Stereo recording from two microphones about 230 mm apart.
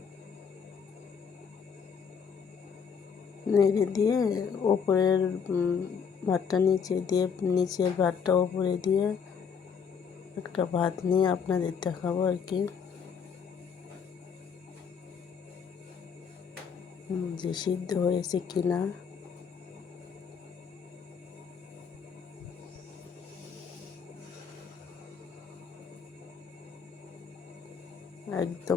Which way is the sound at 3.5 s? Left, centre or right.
Centre.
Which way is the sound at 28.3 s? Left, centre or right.
Centre.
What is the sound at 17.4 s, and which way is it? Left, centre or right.
Speech, centre.